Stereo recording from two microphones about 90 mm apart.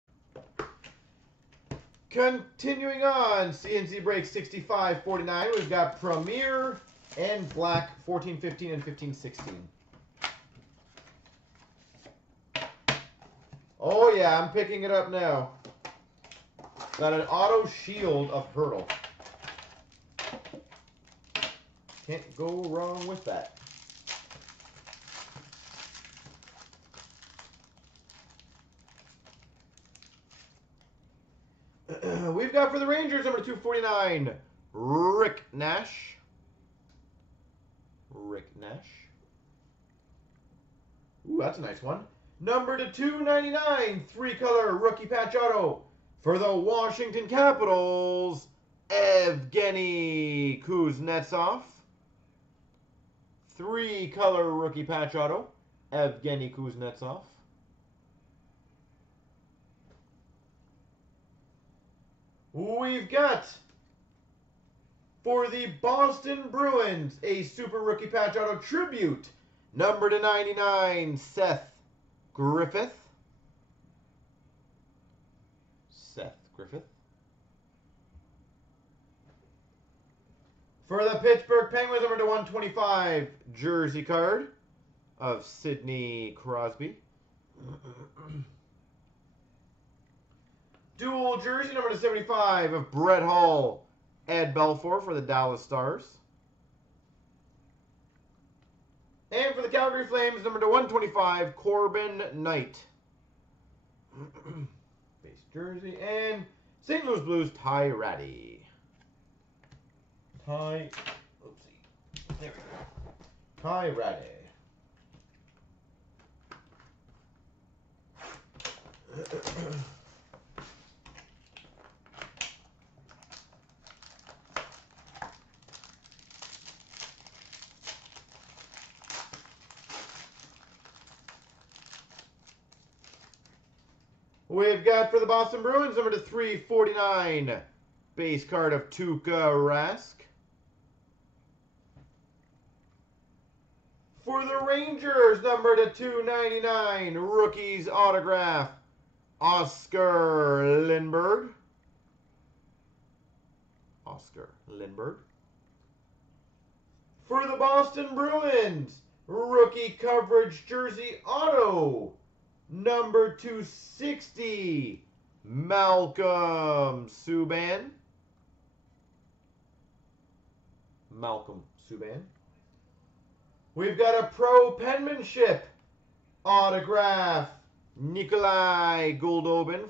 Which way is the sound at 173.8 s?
30° right (ahead or behind).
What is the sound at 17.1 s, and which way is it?
Speech, 35° right (ahead or behind).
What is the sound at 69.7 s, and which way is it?
A man's voice, 45° right (ahead or behind).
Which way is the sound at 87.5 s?
45° right (ahead or behind).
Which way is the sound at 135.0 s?
35° right (ahead or behind).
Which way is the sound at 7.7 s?
35° right (ahead or behind).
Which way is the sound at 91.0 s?
30° right (ahead or behind).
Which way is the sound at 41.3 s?
35° right (ahead or behind).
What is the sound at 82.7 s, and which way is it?
A man's voice, 40° right (ahead or behind).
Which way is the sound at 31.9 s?
45° right (ahead or behind).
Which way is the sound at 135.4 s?
40° right (ahead or behind).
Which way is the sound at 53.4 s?
45° right (ahead or behind).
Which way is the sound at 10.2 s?
20° right (ahead or behind).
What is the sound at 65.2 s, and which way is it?
Speech, 35° right (ahead or behind).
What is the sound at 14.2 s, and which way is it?
Speech, 45° right (ahead or behind).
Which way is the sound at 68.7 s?
35° right (ahead or behind).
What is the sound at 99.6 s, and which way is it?
Speech, 30° right (ahead or behind).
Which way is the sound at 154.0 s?
35° right (ahead or behind).